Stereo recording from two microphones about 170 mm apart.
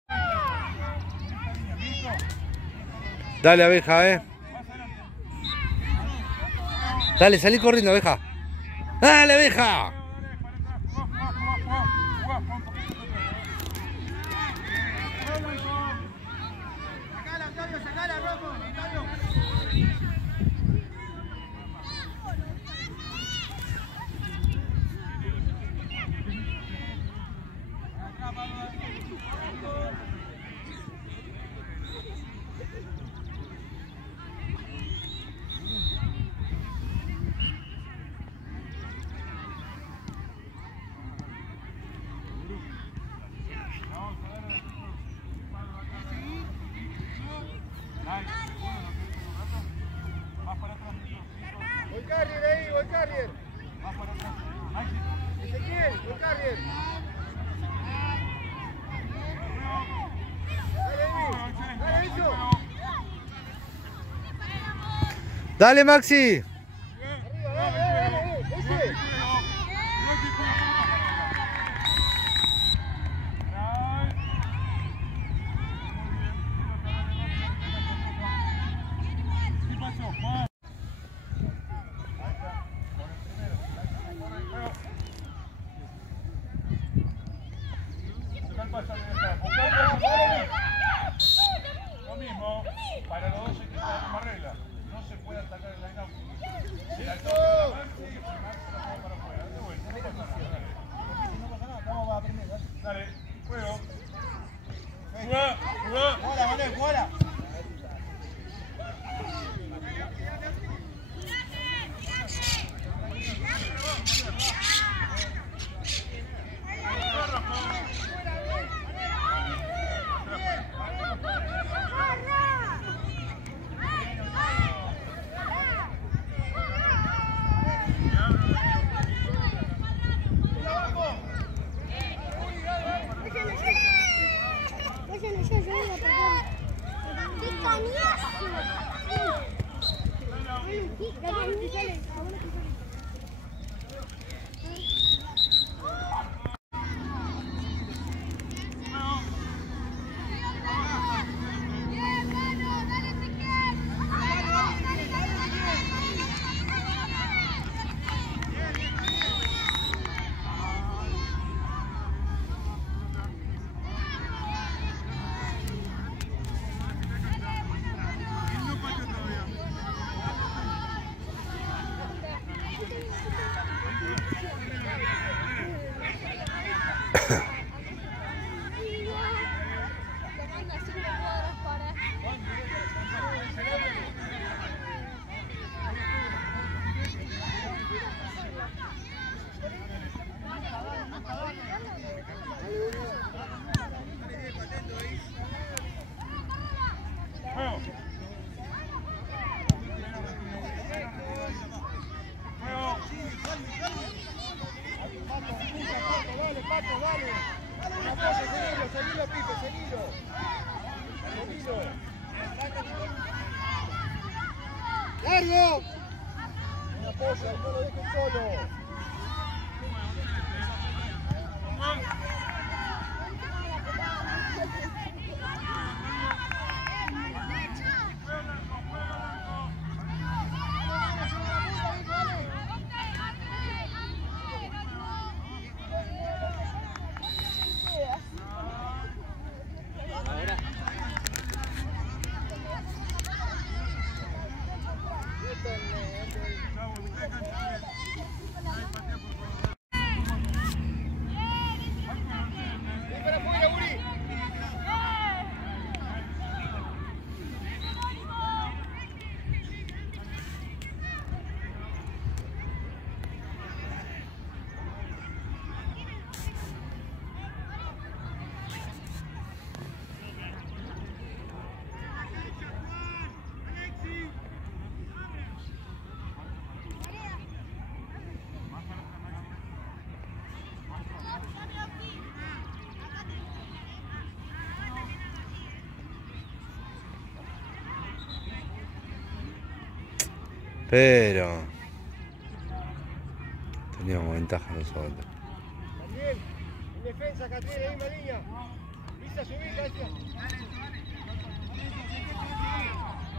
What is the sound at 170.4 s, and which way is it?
Music, 25° left (ahead or behind).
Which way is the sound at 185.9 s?
90° left.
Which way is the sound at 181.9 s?
90° left.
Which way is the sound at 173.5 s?
85° left.